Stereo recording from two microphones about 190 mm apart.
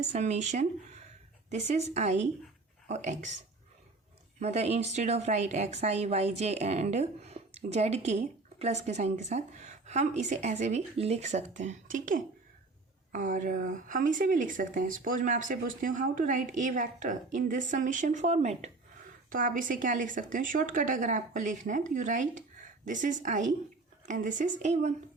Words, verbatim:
summation. This is I or x. मतलब instead of right x I Y J and Z के plus के sign के साथ हम इसे ऐसे भी लिख सकते हैं, ठीक है। और हम इसे भी लिख सकते हैं। सपोज मैं आपसे पूछती हूँ how to right A vector in this summation format, तो आप इसे क्या लिख सकते हो। शॉर्टकट अगर आपको लिखना है तो you right this is I and this is a one,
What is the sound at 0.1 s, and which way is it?
A woman's voice, 35° right (ahead or behind).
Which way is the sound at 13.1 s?
40° right (ahead or behind).